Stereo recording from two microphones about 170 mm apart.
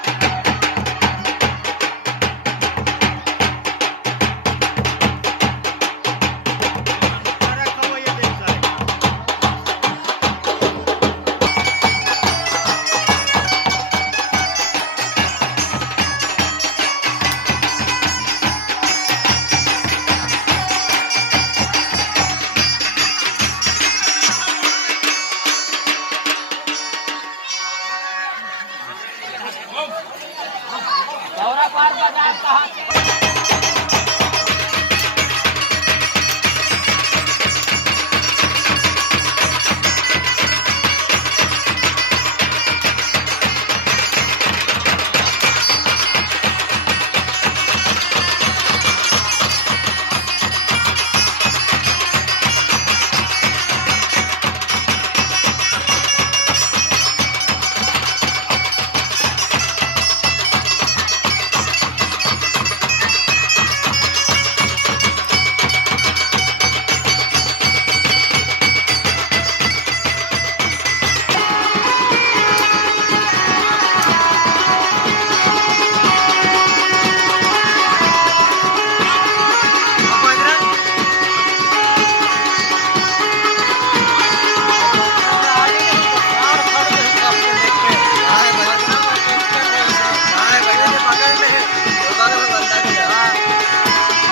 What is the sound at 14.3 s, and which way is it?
Music, 65° left (ahead or behind).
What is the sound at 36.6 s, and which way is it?
Music, 65° left (ahead or behind).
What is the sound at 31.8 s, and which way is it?
Chatter, 40° right (ahead or behind).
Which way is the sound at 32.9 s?
45° left (ahead or behind).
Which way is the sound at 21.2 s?
65° left (ahead or behind).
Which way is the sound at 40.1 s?
60° left (ahead or behind).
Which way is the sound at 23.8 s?
45° left (ahead or behind).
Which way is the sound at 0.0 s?
60° left (ahead or behind).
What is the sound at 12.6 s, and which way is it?
Bagpipes, 20° left (ahead or behind).